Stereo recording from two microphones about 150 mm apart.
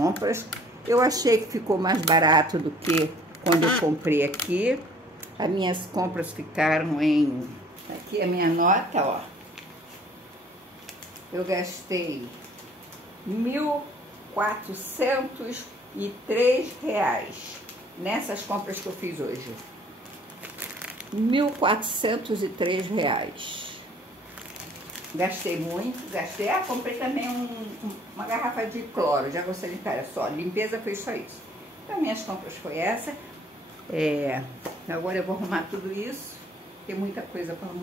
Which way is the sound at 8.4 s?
60° right (ahead or behind).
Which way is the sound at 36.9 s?
10° right (ahead or behind).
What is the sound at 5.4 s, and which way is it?
A woman's voice, 30° right (ahead or behind).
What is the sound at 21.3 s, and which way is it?
Speech, 35° right (ahead or behind).